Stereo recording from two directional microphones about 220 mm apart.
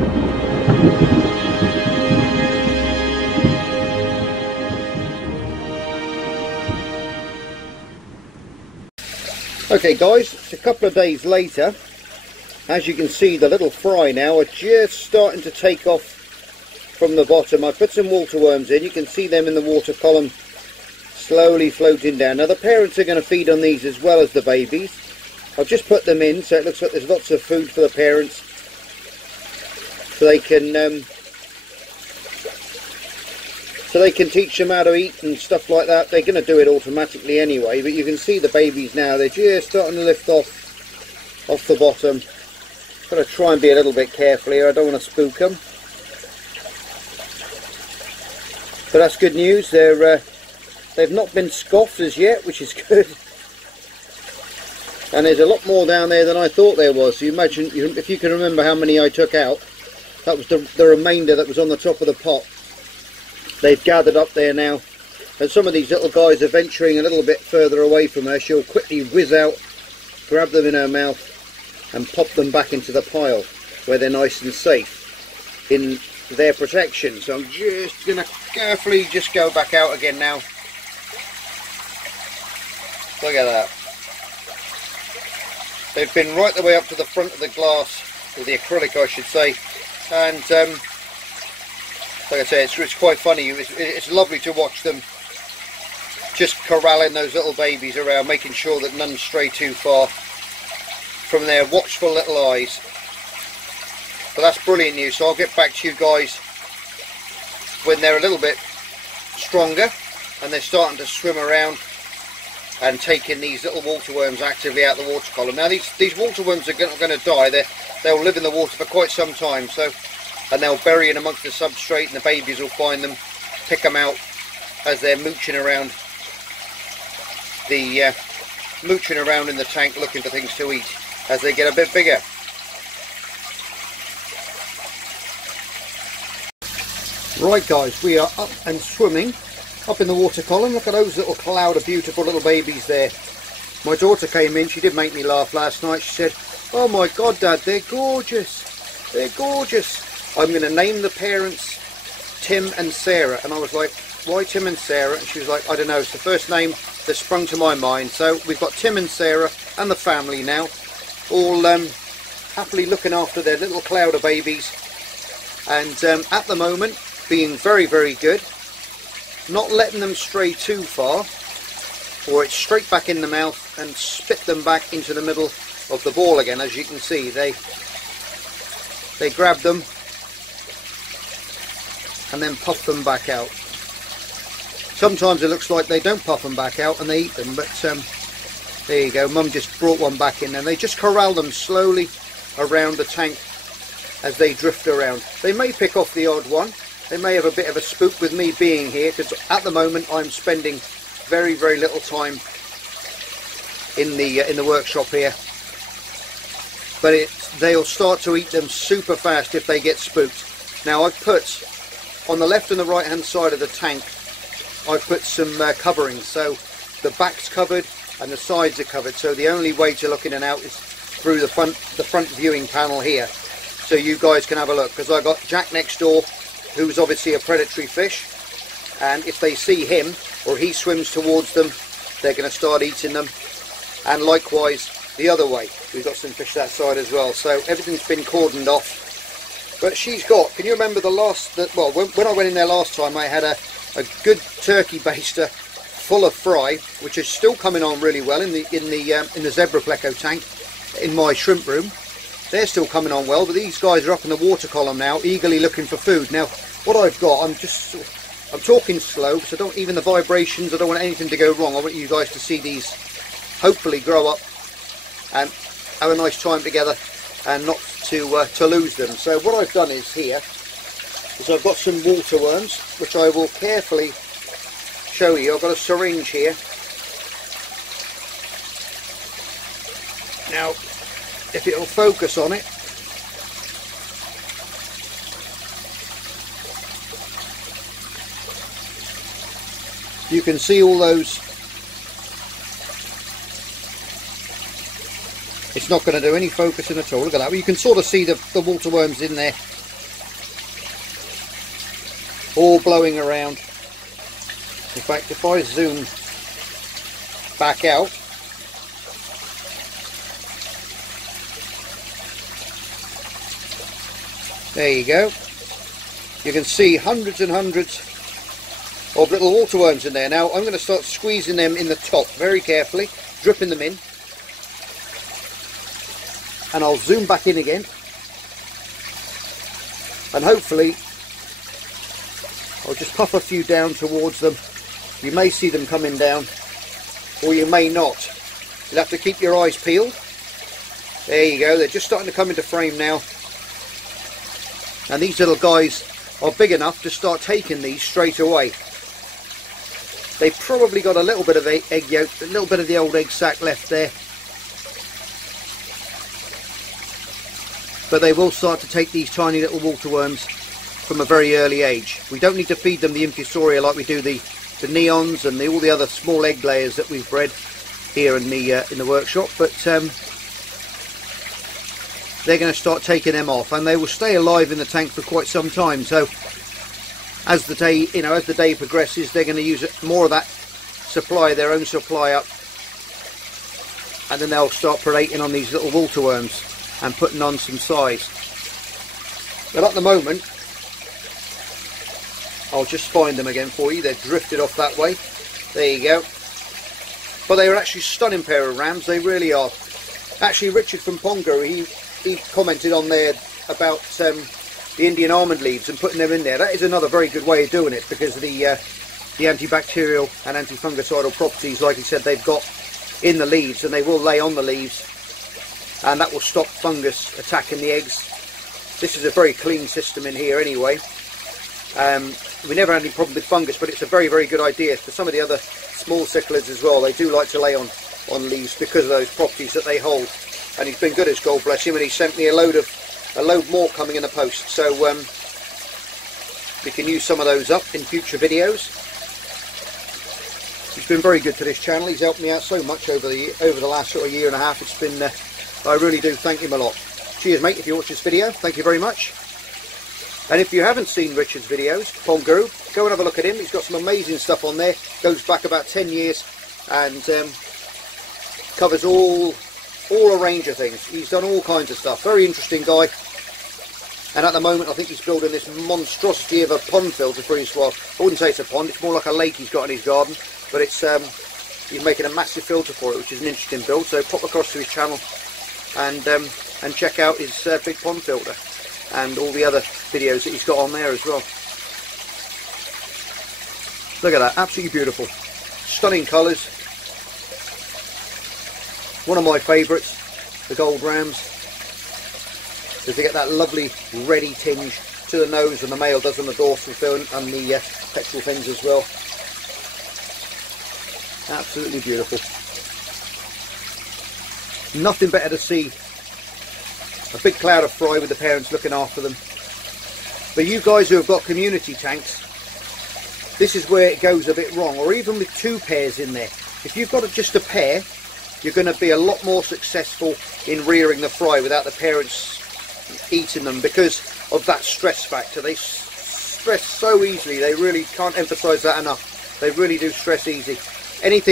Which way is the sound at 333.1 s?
10° left (ahead or behind).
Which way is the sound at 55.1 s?
Centre (ahead or behind).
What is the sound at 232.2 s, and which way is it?
Speech, 5° left (ahead or behind).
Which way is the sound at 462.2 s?
15° left (ahead or behind).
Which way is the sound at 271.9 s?
30° left (ahead or behind).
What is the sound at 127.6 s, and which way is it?
Speech, centre (ahead or behind).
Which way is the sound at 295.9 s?
Centre (ahead or behind).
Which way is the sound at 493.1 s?
15° left (ahead or behind).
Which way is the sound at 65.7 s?
5° left (ahead or behind).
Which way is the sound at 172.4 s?
Centre (ahead or behind).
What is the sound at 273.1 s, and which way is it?
Speech, 20° left (ahead or behind).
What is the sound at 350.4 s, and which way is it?
Speech, 5° left (ahead or behind).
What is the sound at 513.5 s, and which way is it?
Speech, 15° left (ahead or behind).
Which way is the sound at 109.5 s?
Centre (ahead or behind).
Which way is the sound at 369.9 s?
5° left (ahead or behind).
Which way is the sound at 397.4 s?
Centre (ahead or behind).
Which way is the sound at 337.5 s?
10° left (ahead or behind).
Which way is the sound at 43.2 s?
5° left (ahead or behind).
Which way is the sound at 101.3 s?
Centre (ahead or behind).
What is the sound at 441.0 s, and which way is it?
Speech, 10° left (ahead or behind).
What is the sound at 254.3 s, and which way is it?
Speech, centre (ahead or behind).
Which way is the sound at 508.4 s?
10° left (ahead or behind).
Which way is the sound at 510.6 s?
5° left (ahead or behind).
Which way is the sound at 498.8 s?
25° left (ahead or behind).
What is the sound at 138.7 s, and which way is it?
Speech, 5° left (ahead or behind).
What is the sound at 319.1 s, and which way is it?
Speech, centre (ahead or behind).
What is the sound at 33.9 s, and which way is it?
Speech, centre (ahead or behind).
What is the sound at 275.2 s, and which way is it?
Speech, 10° left (ahead or behind).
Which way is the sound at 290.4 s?
Centre (ahead or behind).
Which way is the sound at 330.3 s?
10° left (ahead or behind).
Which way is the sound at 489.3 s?
10° left (ahead or behind).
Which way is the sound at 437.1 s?
5° left (ahead or behind).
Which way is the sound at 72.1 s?
10° left (ahead or behind).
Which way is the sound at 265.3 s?
5° left (ahead or behind).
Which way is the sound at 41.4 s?
Centre (ahead or behind).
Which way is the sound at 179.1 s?
Centre (ahead or behind).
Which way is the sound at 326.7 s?
10° left (ahead or behind).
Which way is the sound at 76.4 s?
5° left (ahead or behind).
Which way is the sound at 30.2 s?
Centre (ahead or behind).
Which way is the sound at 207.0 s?
Centre (ahead or behind).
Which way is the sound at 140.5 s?
10° left (ahead or behind).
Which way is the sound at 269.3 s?
20° left (ahead or behind).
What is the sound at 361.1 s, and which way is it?
Speech, centre (ahead or behind).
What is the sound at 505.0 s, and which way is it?
Speech, 10° left (ahead or behind).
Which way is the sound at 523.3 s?
5° left (ahead or behind).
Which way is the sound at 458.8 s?
15° left (ahead or behind).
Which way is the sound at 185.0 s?
Centre (ahead or behind).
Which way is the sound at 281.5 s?
5° left (ahead or behind).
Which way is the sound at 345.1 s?
Centre (ahead or behind).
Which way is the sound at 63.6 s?
Centre (ahead or behind).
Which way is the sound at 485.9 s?
5° left (ahead or behind).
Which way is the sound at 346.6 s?
Centre (ahead or behind).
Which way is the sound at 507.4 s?
10° left (ahead or behind).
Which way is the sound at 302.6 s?
Centre (ahead or behind).